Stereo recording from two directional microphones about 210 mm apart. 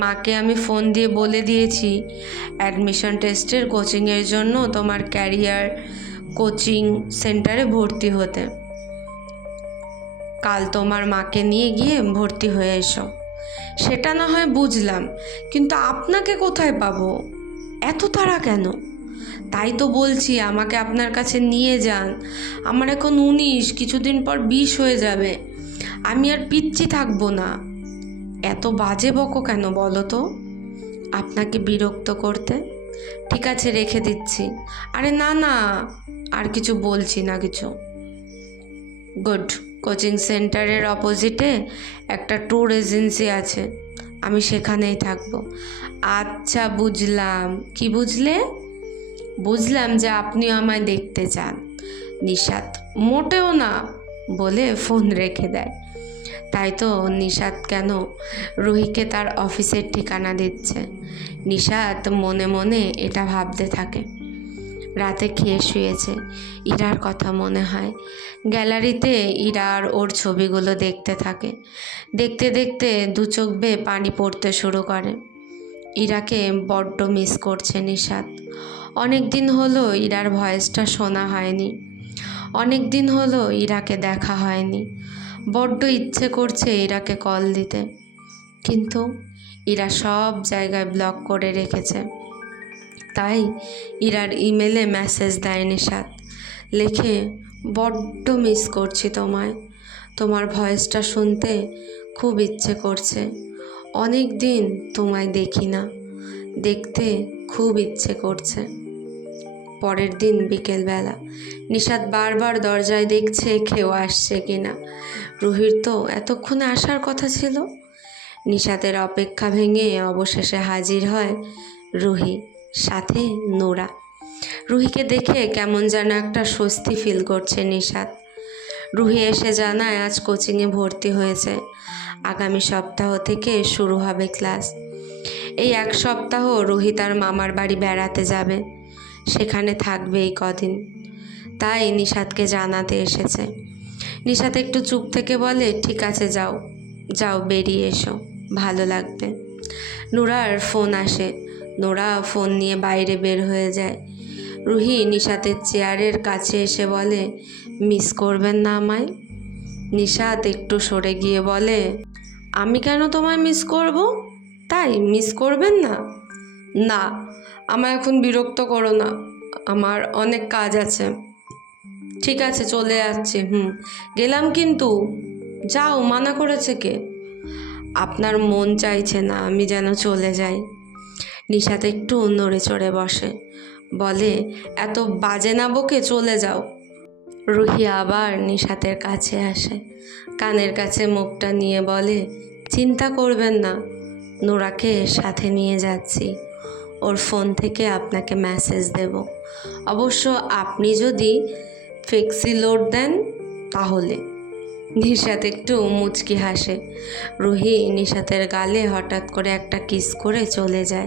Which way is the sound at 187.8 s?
50° right (ahead or behind).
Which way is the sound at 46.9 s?
45° right (ahead or behind).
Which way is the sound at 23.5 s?
45° right (ahead or behind).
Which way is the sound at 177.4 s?
45° right (ahead or behind).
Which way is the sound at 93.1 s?
45° right (ahead or behind).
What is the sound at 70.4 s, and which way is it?
A woman's voice, 50° right (ahead or behind).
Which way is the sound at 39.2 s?
45° right (ahead or behind).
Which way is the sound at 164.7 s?
50° right (ahead or behind).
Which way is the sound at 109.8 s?
45° right (ahead or behind).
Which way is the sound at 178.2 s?
45° right (ahead or behind).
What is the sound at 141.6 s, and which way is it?
Speech, 50° right (ahead or behind).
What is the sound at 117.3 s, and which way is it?
Speech, 45° right (ahead or behind).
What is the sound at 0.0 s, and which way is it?
Speech, 50° right (ahead or behind).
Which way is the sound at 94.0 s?
50° right (ahead or behind).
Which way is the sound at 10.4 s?
50° right (ahead or behind).